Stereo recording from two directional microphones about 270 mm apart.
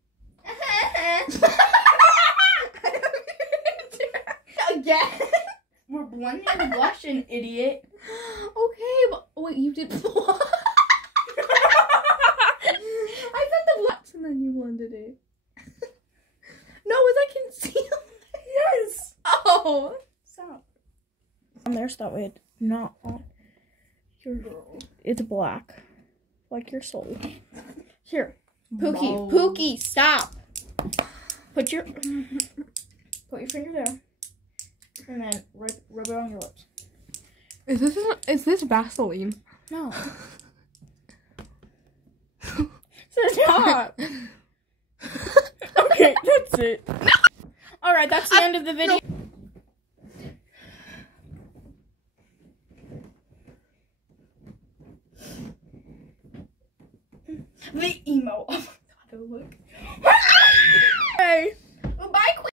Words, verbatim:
Again? We're blending the blush, an idiot. Okay, but wait, you did blush. I said the blush and then you blended it. No, is that concealer? Yes. Oh. Stop. On there, so that way it's not on your. It's black, like your soul. Here, Pookie, no. Pookie, stop. Put your put your finger there, and then rub, rub it on your lips. Is this is this Vaseline? No. Stop. Okay, that's it. No. All right, that's the I, end of the video. No. The emo. Oh my god, look. Hey.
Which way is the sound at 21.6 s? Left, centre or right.
Centre.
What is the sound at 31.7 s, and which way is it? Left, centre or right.
A woman's voice, centre.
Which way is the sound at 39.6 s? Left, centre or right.
Centre.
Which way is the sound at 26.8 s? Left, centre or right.
Right.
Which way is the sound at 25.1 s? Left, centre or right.
Right.